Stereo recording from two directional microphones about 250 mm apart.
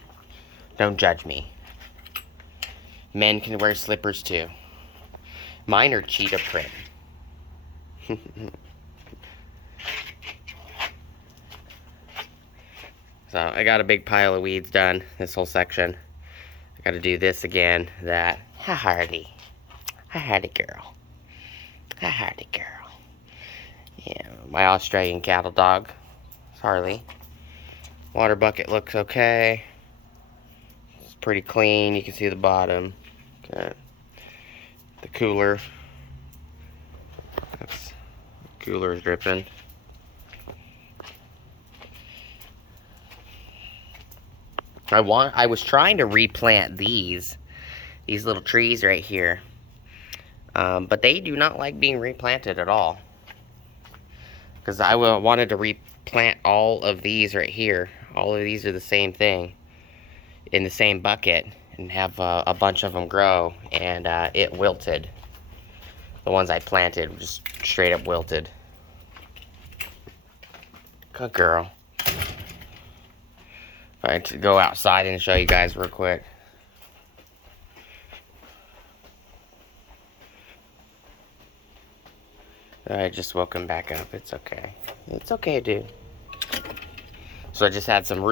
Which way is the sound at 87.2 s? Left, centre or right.
Centre.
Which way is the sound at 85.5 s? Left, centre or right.
Centre.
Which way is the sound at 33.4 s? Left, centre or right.
Centre.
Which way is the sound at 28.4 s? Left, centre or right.
Centre.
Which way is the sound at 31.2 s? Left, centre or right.
Left.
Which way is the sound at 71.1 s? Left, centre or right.
Centre.